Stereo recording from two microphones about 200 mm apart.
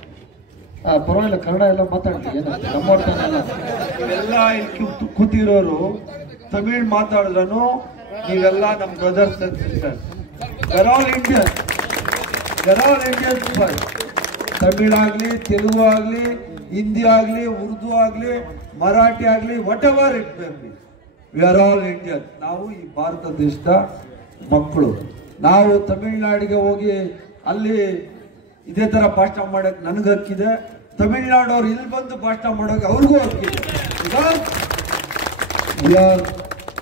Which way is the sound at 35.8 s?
60° left (ahead or behind).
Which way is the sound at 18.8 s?
60° left (ahead or behind).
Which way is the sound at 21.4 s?
60° left (ahead or behind).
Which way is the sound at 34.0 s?
55° left (ahead or behind).